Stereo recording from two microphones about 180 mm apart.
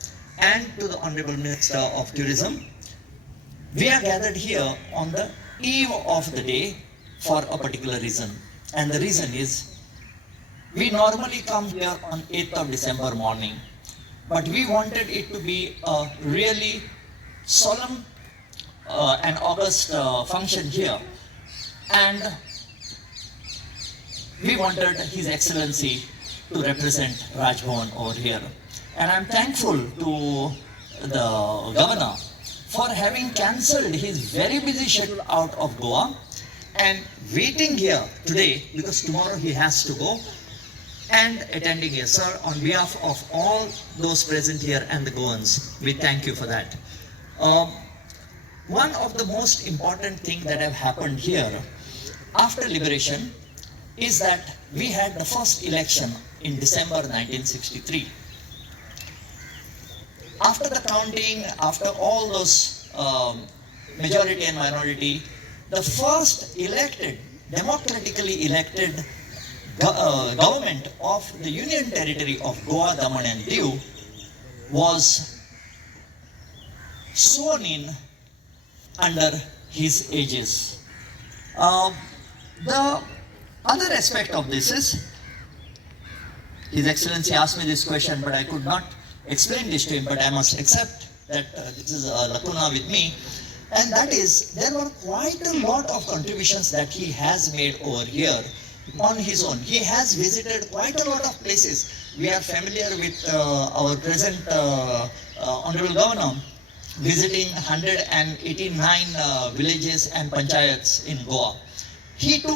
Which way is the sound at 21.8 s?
35° left (ahead or behind).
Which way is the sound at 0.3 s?
65° left (ahead or behind).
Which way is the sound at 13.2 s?
35° left (ahead or behind).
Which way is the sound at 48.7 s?
65° left (ahead or behind).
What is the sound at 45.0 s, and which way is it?
Speech, 70° left (ahead or behind).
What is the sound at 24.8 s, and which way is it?
A man's voice, 35° left (ahead or behind).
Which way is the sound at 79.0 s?
35° left (ahead or behind).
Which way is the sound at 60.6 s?
40° left (ahead or behind).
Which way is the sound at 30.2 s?
35° left (ahead or behind).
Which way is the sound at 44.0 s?
75° left (ahead or behind).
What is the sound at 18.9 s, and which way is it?
Speech, 35° left (ahead or behind).